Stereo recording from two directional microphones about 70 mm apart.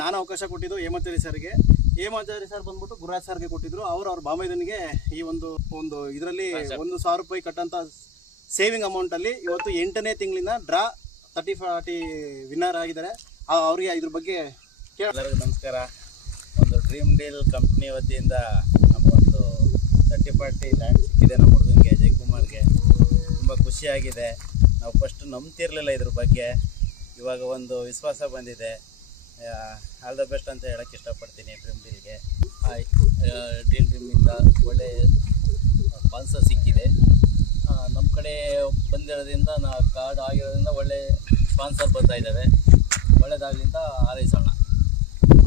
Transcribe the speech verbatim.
ನಾನು ಅವಕಾಶ ಕೊಟ್ಟಿದ್ದು ಹೇಮಂತ್ ಸರ್ಗೆ. ಹೇಮಂತ್ ಸರ್ ಬಂದ್ಬಿಟ್ಟು ಗುರುರಾಜ್ ಸರ್ಗೆ ಕೊಟ್ಟಿದ್ರು. ಅವರು ಅವ್ರ ಬಾಮೈದನಿಗೆ ಈ ಒಂದು ಒಂದು ಇದರಲ್ಲಿ ಒಂದು ಸಾವಿರ ರೂಪಾಯಿ ಕಟ್ಟಂತ ಸೇವಿಂಗ್ ಅಮೌಂಟ್ ಅಲ್ಲಿ ಇವತ್ತು ಎಂಟನೇ ತಿಂಗಳಿನ ಡ್ರಾ ತರ್ಟಿ ಫಾರ್ಟಿ ವಿನ್ನರ್ ಆಗಿದ್ದಾರೆ. ಅವ್ರಿಗೆ ಇದ್ರ ಬಗ್ಗೆ ಎಲ್ಲರಿಗೂ ನಮಸ್ಕಾರ. ಒಂದು ಡ್ರೀಮ್ ಡೀಲ್ ಕಂಪ್ನಿ ವತಿಯಿಂದ ನಮಗೊಂದು ತರ್ಟಿ ಫಾರ್ಟಿ ಲ್ಯಾಂಡ್ ಸಿಕ್ಕಿದೆ ನಮ್ಮ ಹುಡುಗನಿಗೆ ಜಯಕುಮಾರ್ಗೆ. ತುಂಬ ಖುಷಿಯಾಗಿದೆ. ನಾವು ಫಸ್ಟ್ ನಂಬ್ತಿರ್ಲಿಲ್ಲ ಇದ್ರ ಬಗ್ಗೆ, ಇವಾಗ ಒಂದು ವಿಶ್ವಾಸ ಬಂದಿದೆ. ಆಲ್ ದ ಬೆಸ್ಟ್ ಅಂತ ಹೇಳಕ್ಕೆ ಇಷ್ಟಪಡ್ತೀನಿ ಡ್ರೀಮ್ ಡೀಲ್ಗೆ. ಡ್ರೀಮ್ ಡ್ರೀಮಿಂದ ಒಳ್ಳೆ ಸ್ಪಾನ್ಸರ್ ಸಿಕ್ಕಿದೆ. ನಮ್ಮ ಕಡೆ ಬಂದಿರೋದ್ರಿಂದ ನಾ ಕಾರ್ಡ್ ಆಗಿರೋದ್ರಿಂದ ಒಳ್ಳೆ ಸ್ಪಾನ್ಸರ್ ಬರ್ತಾ ಇದ್ದಾರೆ. ಒಳ್ಳೆಯದಾಗಲಿಂದ ಹಾರೈಸೋಣ.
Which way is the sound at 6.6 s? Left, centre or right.
Centre.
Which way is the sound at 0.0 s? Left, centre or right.
Left.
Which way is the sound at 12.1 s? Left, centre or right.
Left.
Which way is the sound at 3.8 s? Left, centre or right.
Left.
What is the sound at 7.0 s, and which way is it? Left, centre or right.
Speech, left.